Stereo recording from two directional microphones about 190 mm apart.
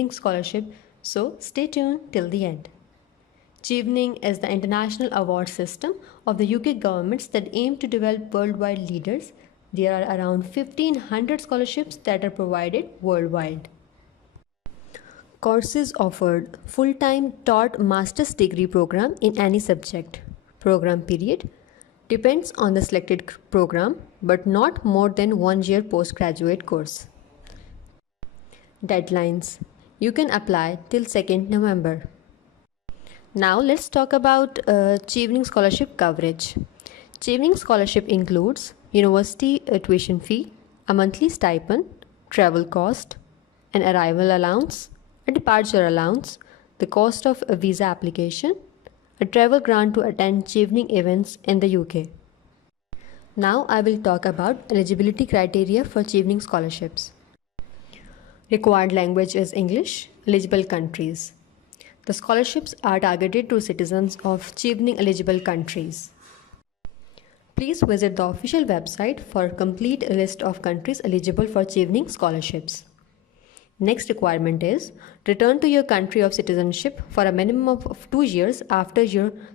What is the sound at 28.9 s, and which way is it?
A woman's voice, 45° left (ahead or behind).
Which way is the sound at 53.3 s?
45° left (ahead or behind).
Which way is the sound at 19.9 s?
45° left (ahead or behind).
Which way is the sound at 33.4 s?
50° left (ahead or behind).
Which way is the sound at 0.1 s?
55° left (ahead or behind).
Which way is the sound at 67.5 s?
40° left (ahead or behind).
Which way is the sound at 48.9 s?
45° left (ahead or behind).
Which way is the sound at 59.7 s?
40° left (ahead or behind).